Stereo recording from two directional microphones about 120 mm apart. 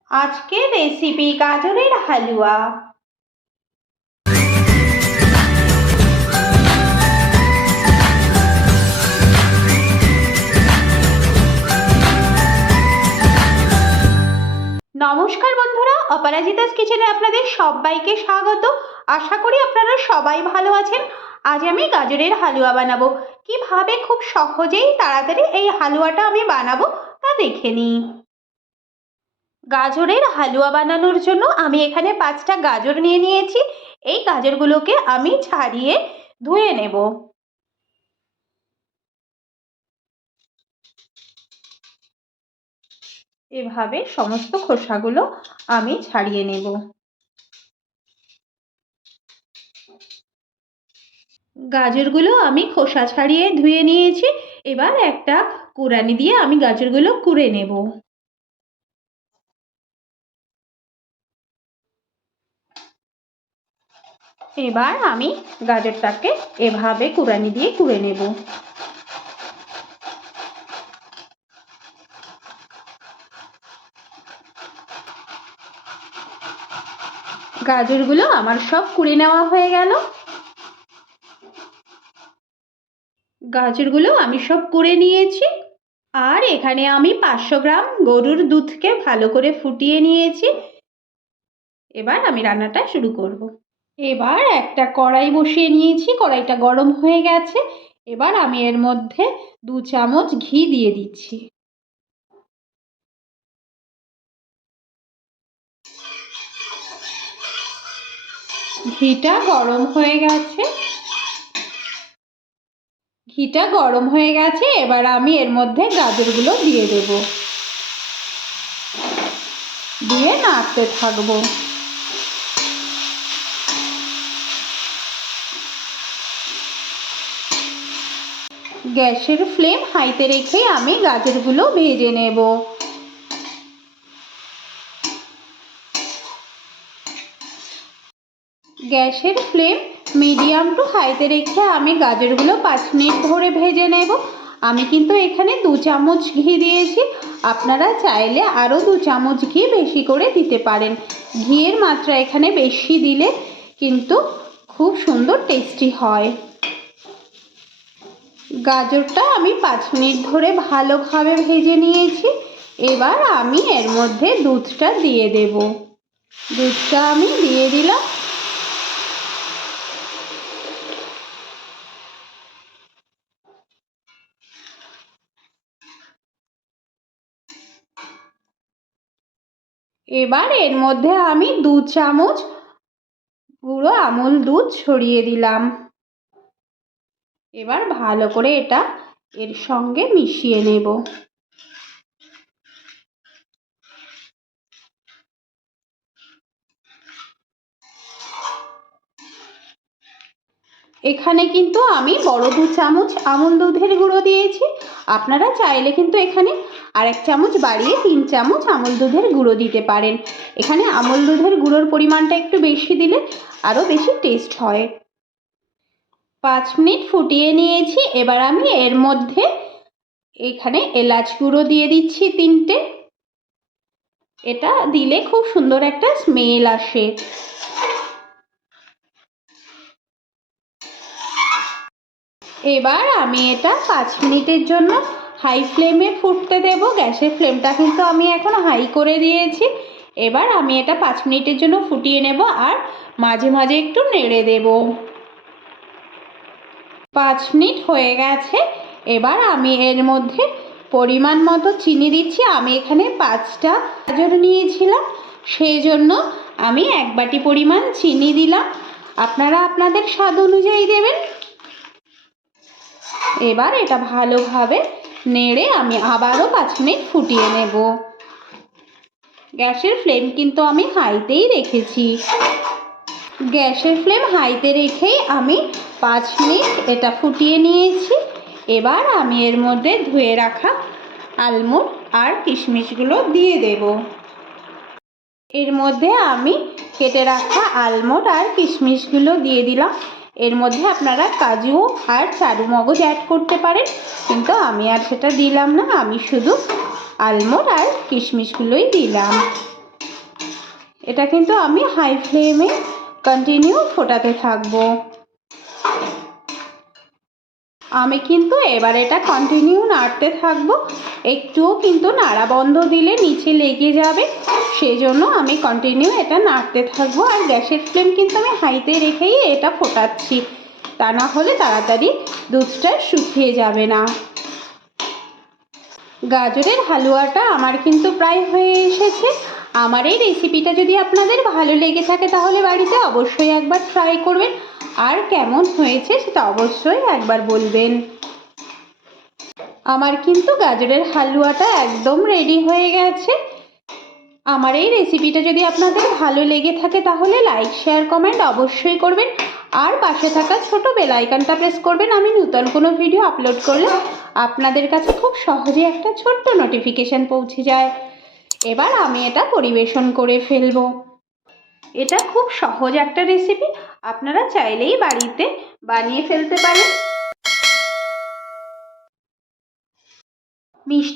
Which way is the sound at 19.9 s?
5° right (ahead or behind).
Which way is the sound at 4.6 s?
Centre (ahead or behind).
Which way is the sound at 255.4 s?
45° right (ahead or behind).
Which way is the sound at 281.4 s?
90° right.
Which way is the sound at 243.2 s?
70° right (ahead or behind).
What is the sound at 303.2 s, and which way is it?
Speech, 35° right (ahead or behind).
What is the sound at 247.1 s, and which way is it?
A woman's voice, 45° right (ahead or behind).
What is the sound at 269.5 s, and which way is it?
A woman's voice, 50° right (ahead or behind).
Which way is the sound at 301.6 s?
35° right (ahead or behind).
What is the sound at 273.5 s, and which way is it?
Speech, 40° right (ahead or behind).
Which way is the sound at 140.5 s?
30° right (ahead or behind).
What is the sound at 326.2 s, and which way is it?
A woman's voice, 35° right (ahead or behind).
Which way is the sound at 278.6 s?
40° right (ahead or behind).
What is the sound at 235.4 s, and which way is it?
A woman's voice, 45° right (ahead or behind).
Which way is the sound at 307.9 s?
35° right (ahead or behind).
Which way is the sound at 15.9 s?
Centre (ahead or behind).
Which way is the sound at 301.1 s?
35° right (ahead or behind).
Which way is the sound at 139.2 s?
35° right (ahead or behind).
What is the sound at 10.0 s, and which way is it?
Music, centre (ahead or behind).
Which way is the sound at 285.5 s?
35° right (ahead or behind).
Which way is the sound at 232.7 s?
45° right (ahead or behind).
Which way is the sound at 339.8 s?
35° right (ahead or behind).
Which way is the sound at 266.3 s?
30° right (ahead or behind).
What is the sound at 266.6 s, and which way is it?
Speech, 40° right (ahead or behind).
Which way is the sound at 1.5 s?
15° right (ahead or behind).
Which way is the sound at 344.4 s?
45° right (ahead or behind).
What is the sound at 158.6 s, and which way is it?
A woman's voice, 35° right (ahead or behind).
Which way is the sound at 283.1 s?
50° right (ahead or behind).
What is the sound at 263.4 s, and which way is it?
A woman's voice, 35° right (ahead or behind).